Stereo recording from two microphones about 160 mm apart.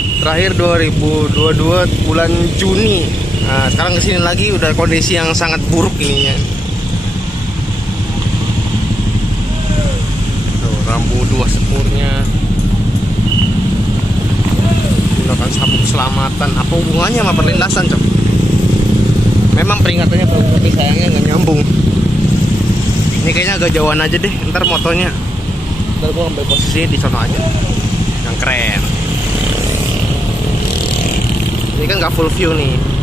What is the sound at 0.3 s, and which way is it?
Speech, 10° left (ahead or behind).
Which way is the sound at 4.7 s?
Centre (ahead or behind).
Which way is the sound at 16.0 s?
10° left (ahead or behind).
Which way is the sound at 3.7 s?
30° left (ahead or behind).